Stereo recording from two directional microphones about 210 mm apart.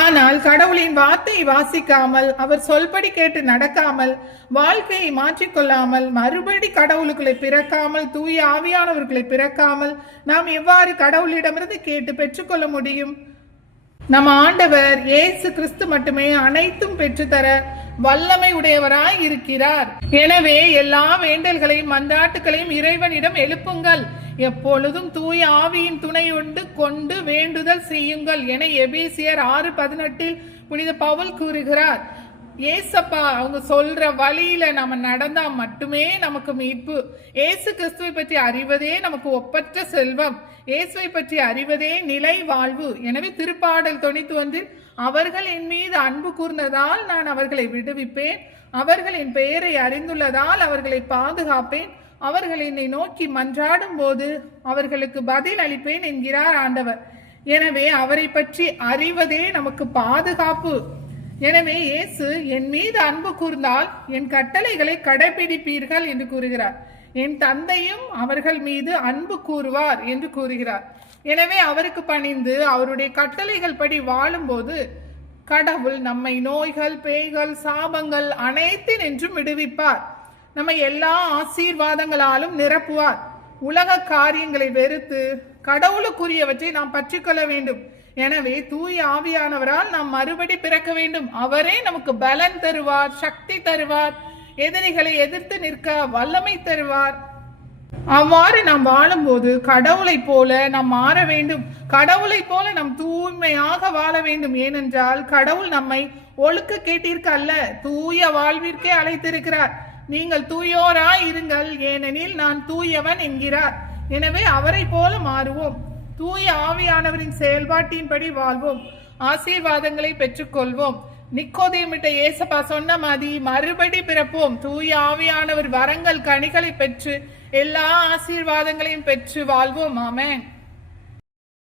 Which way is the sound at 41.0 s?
15° left (ahead or behind).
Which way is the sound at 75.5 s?
15° left (ahead or behind).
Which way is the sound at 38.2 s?
15° left (ahead or behind).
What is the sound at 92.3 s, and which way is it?
A woman's voice, 10° left (ahead or behind).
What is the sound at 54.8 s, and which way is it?
A woman's voice, 15° left (ahead or behind).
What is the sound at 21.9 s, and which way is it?
A woman's voice, 10° left (ahead or behind).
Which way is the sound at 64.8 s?
20° left (ahead or behind).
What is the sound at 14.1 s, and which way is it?
A woman's voice, 15° left (ahead or behind).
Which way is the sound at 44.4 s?
15° left (ahead or behind).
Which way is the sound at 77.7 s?
15° left (ahead or behind).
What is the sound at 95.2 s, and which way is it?
A woman's voice, 10° left (ahead or behind).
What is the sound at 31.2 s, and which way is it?
A woman's voice, 15° left (ahead or behind).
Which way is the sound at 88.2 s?
15° left (ahead or behind).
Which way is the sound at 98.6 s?
15° left (ahead or behind).